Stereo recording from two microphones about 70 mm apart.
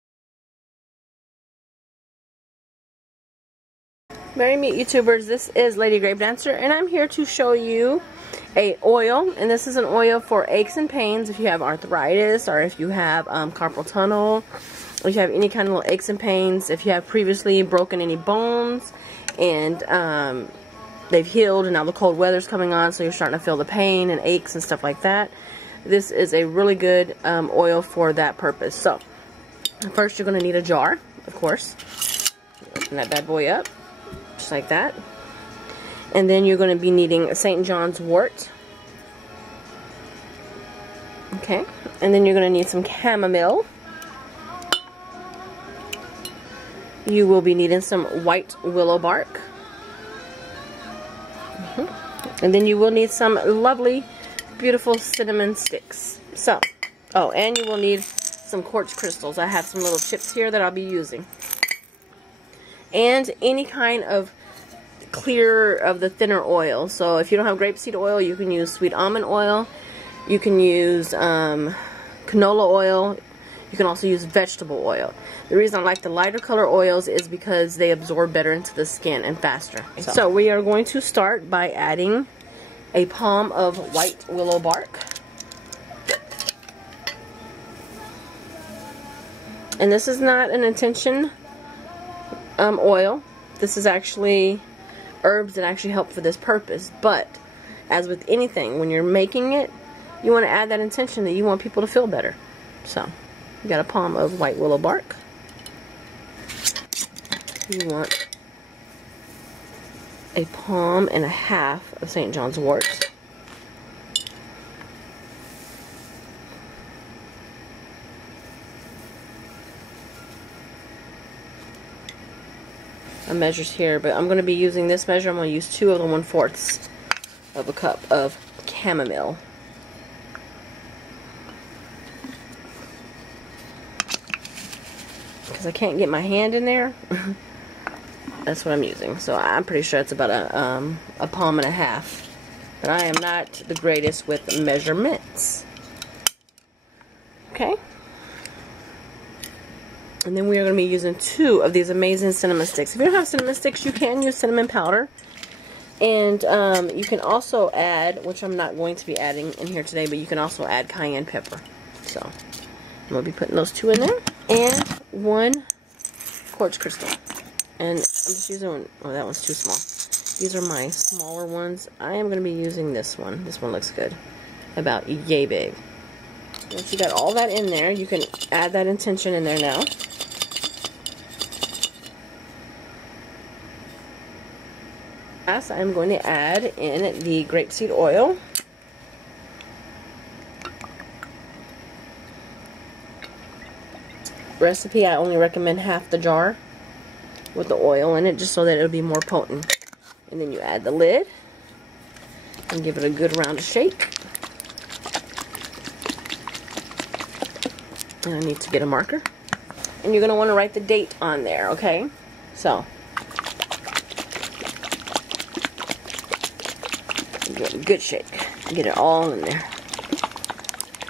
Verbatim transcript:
Merry Meet YouTubers, this is Lady Grave Dancer, and I'm here to show you a oil, and this is an oil for aches and pains if you have arthritis, or if you have um, carpal tunnel, or if you have any kind of little aches and pains, if you have previously broken any bones and um, they've healed and now the cold weather's coming on, so you're starting to feel the pain and aches and stuff like that. This is a really good um, oil for that purpose. So first you're going to need a jar, of course. Open that bad boy up. Just like that. And then you're going to be needing a Saint John's wort. Okay. And then you're going to need some chamomile. You will be needing some white willow bark. Mm-hmm. And then you will need some lovely, beautiful cinnamon sticks. So, oh, and you will need some quartz crystals. I have some little chips here that I'll be using. And any kind of clear of the thinner oil. So if you don't have grapeseed oil, you can use sweet almond oil. You can use um, canola oil. You can also use vegetable oil. The reason I like the lighter color oils is because they absorb better into the skin and faster. So, so we are going to start by adding a palm of white willow bark. And this is not an intention Um, oil. This is actually herbs that actually help for this purpose, but as with anything, when you're making it, you want to add that intention that you want people to feel better. So you got a palm of white willow bark. You want a palm and a half of Saint John's wort. Measures here, but I'm going to be using this measure. I'm going to use two of the one-fourths of a cup of chamomile. Because I can't get my hand in there, that's what I'm using. So I'm pretty sure it's about a, um, a palm and a half. But I am not the greatest with measurements. Okay. And then we are going to be using two of these amazing cinnamon sticks. If you don't have cinnamon sticks, you can use cinnamon powder. And um, you can also add, which I'm not going to be adding in here today, but you can also add cayenne pepper. So I'm going to be putting those two in there. And one quartz crystal. And I'm just using one. Oh, that one's too small. These are my smaller ones. I am going to be using this one. This one looks good. About yay big. Once you got all that in there, you can add that intention in there now. I'm going to add in the grapeseed oil. Recipe, I only recommend half the jar with the oil in it, just so that it'll be more potent. And then you add the lid and give it a good round of shake. And I need to get a marker. And you're going to want to write the date on there, okay? So good shake. Get it all in there.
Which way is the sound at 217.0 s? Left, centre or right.
Right.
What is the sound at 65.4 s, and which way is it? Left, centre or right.
Speech, right.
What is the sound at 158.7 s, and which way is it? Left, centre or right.
Speech, right.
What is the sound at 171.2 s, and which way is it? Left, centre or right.
Speech, right.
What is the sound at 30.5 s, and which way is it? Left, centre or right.
A woman's voice, right.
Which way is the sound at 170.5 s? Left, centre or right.
Right.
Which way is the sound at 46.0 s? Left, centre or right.
Centre.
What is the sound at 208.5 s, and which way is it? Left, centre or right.
Speech, right.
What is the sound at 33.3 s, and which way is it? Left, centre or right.
A woman's voice, right.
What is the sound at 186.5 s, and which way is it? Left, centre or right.
Speech, right.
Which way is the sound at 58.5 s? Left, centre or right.
Right.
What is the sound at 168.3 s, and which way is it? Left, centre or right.
Speech, right.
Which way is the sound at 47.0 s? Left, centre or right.
Right.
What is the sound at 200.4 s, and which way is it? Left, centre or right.
Speech, right.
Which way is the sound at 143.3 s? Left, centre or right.
Right.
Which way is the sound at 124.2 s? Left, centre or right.
Right.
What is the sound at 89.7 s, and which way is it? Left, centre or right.
A woman's voice, right.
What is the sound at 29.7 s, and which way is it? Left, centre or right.
Cutlery, right.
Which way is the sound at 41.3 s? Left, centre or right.
Right.